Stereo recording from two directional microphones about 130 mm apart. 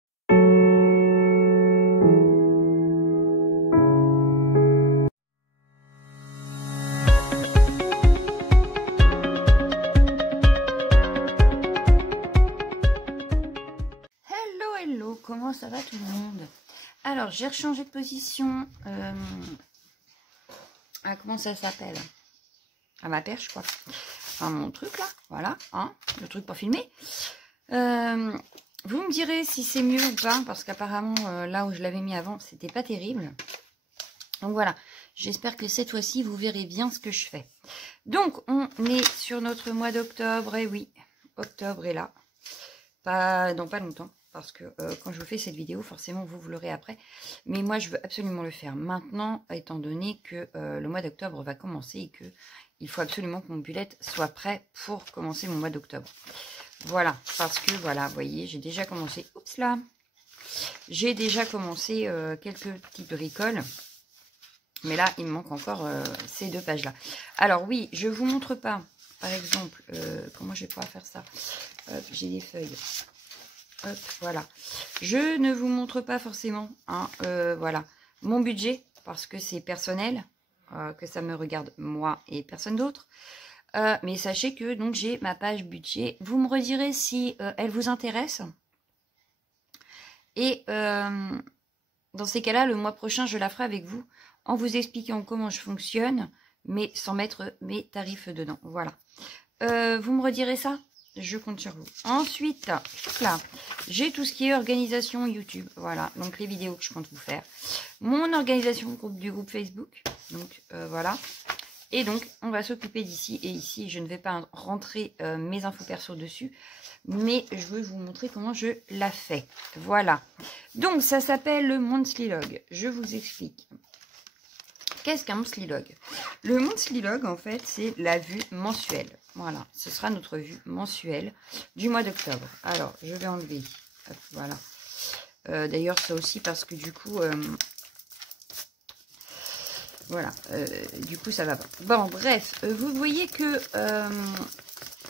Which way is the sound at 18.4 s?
10° left (ahead or behind).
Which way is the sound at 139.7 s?
20° right (ahead or behind).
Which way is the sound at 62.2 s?
Centre (ahead or behind).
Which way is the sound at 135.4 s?
15° right (ahead or behind).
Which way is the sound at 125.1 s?
5° left (ahead or behind).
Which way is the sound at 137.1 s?
5° right (ahead or behind).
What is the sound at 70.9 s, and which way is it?
Speech, 10° right (ahead or behind).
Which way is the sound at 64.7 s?
Centre (ahead or behind).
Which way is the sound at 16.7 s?
15° left (ahead or behind).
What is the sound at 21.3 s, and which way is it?
Speech, 90° left.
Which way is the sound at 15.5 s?
30° left (ahead or behind).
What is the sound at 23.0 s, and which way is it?
Speech, 20° right (ahead or behind).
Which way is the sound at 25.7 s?
5° right (ahead or behind).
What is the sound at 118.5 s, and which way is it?
Speech, 5° right (ahead or behind).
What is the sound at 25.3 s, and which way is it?
Speech, 15° right (ahead or behind).